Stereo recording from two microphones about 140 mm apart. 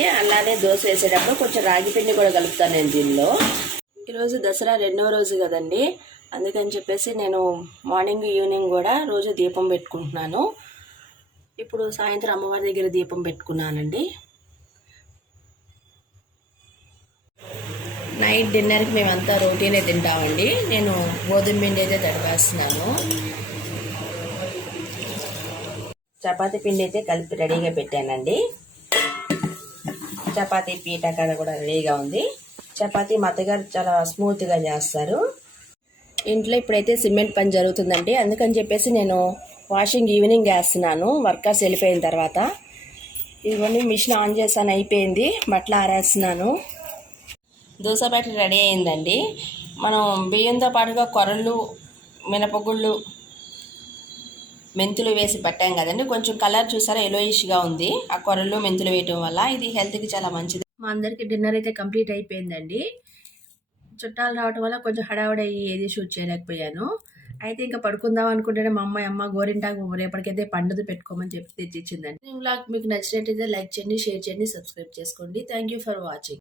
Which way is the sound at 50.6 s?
35° left (ahead or behind).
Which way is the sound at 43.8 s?
55° left (ahead or behind).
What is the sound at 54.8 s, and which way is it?
Speech, 40° left (ahead or behind).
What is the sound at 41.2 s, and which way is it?
Speech, 55° left (ahead or behind).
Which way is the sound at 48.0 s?
20° left (ahead or behind).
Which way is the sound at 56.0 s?
15° left (ahead or behind).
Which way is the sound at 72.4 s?
35° right (ahead or behind).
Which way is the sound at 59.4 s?
30° left (ahead or behind).